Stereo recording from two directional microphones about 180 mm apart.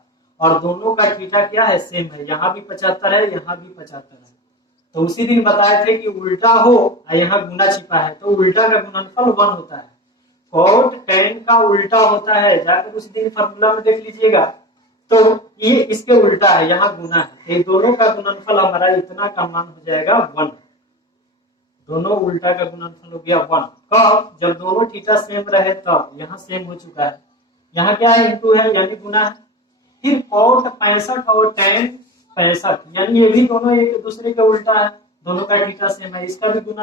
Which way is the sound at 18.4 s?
20° left (ahead or behind).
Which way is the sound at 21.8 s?
20° left (ahead or behind).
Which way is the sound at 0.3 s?
20° left (ahead or behind).